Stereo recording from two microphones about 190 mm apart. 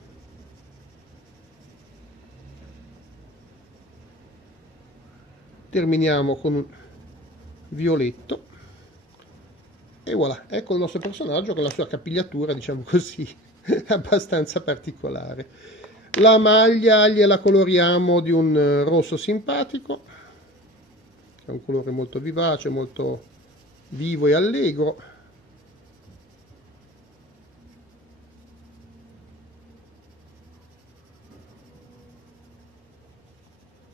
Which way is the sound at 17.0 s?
75° left (ahead or behind).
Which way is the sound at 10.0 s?
75° left (ahead or behind).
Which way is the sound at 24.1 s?
90° left.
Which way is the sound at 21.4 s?
90° left.